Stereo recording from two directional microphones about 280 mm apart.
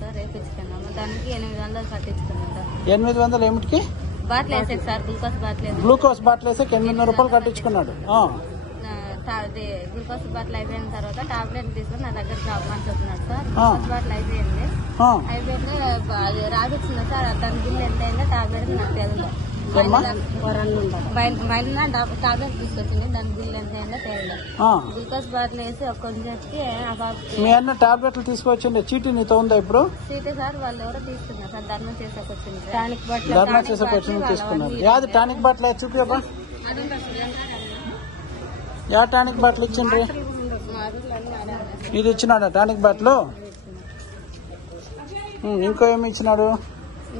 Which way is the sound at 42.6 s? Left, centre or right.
Centre.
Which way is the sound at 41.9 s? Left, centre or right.
Left.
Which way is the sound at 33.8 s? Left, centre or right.
Centre.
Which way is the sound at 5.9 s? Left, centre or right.
Centre.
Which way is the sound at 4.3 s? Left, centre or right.
Centre.